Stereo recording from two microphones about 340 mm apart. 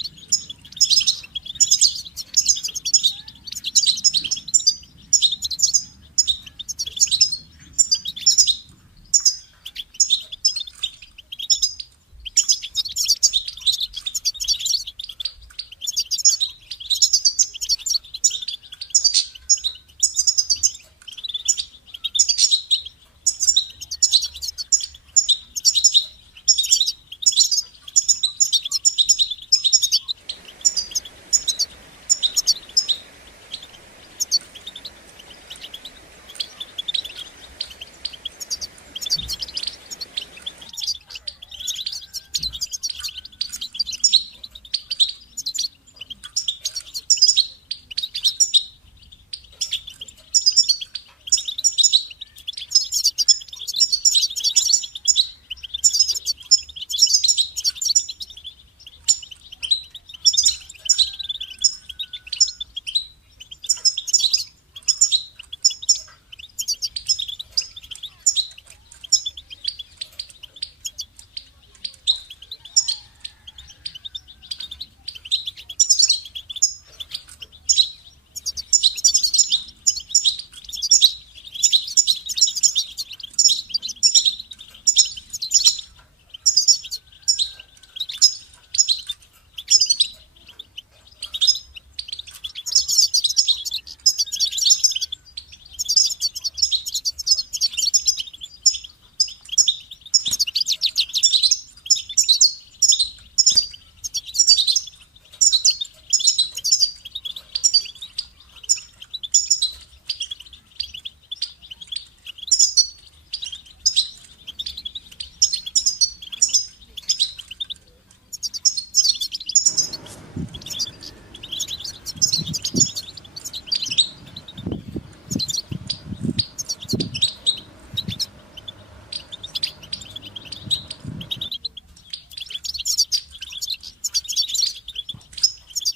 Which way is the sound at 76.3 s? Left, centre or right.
Centre.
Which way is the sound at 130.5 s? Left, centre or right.
Right.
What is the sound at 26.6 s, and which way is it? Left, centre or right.
Chirp, centre.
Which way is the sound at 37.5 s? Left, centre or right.
Right.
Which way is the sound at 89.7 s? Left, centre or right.
Right.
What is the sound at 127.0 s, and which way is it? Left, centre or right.
Bird, right.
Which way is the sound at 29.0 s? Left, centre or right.
Right.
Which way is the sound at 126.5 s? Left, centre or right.
Centre.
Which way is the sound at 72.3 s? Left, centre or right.
Centre.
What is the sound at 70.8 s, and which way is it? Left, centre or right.
Bird, centre.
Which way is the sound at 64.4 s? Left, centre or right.
Centre.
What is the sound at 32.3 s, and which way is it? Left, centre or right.
Chirp, centre.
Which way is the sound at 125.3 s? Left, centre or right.
Centre.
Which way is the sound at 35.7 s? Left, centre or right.
Centre.